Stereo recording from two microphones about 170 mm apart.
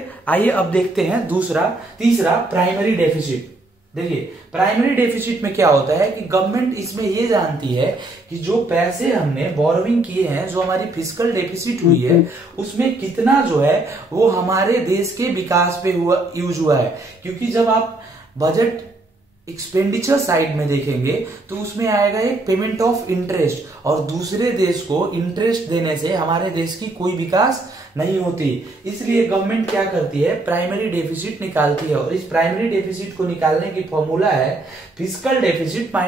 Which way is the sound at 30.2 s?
10° right (ahead or behind).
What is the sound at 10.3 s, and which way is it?
Speech, 15° right (ahead or behind).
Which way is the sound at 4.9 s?
15° right (ahead or behind).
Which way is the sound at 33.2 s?
15° right (ahead or behind).